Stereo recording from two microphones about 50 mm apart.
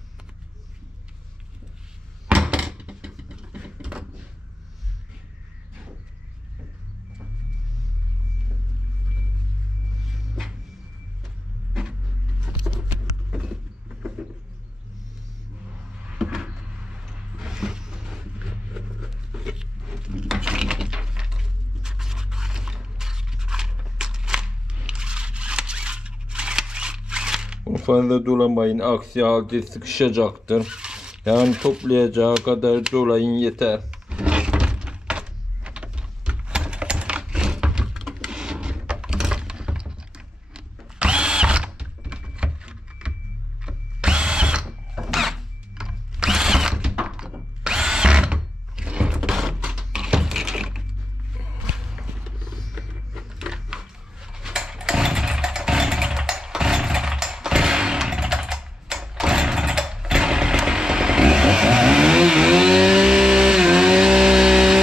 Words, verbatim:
Fazla dolamayın, aksi halde sıkışacaktır. Yani toplayacağı kadar dolayın yeter.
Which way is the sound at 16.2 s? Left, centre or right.
Centre.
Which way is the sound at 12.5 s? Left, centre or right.
Right.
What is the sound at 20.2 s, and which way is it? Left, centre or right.
Coin, centre.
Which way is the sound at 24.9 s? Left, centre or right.
Centre.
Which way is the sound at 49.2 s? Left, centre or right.
Centre.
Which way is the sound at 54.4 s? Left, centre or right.
Centre.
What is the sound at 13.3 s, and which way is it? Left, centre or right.
Vehicle, centre.